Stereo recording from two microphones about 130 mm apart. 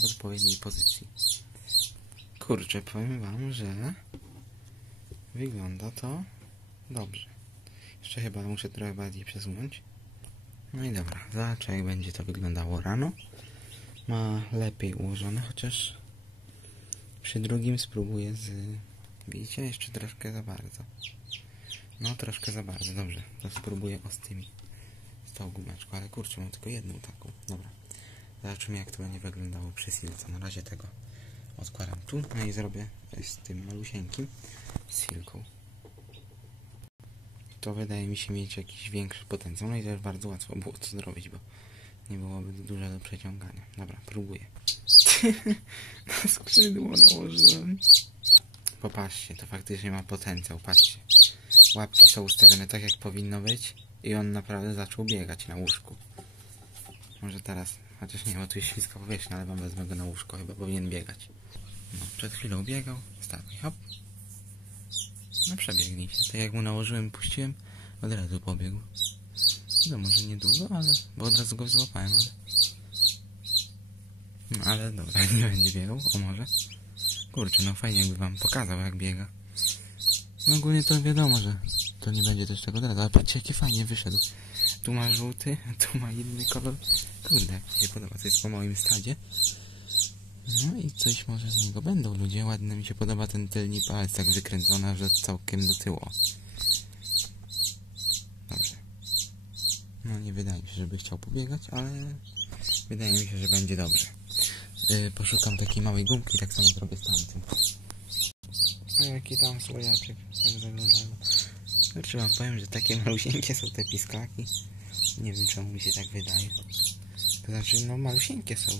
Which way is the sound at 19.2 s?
10° left (ahead or behind).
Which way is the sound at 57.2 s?
Centre (ahead or behind).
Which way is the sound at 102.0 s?
20° left (ahead or behind).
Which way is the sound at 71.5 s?
25° left (ahead or behind).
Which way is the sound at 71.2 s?
30° left (ahead or behind).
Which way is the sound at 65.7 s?
15° left (ahead or behind).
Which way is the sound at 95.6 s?
15° left (ahead or behind).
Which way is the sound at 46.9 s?
10° right (ahead or behind).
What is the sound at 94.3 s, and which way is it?
Speech, 20° left (ahead or behind).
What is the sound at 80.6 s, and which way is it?
Speech, 25° left (ahead or behind).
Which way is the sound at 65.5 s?
5° left (ahead or behind).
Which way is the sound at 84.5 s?
5° left (ahead or behind).